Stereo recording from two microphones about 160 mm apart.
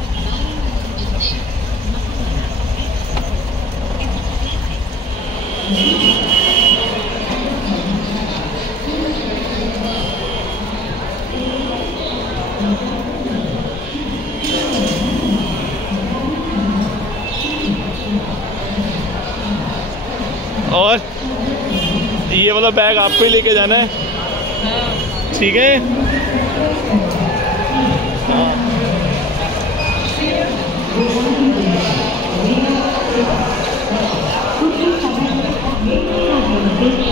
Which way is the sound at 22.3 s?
15° right (ahead or behind).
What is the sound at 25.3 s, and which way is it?
Speech, 55° right (ahead or behind).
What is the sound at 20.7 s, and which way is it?
Speech, 5° right (ahead or behind).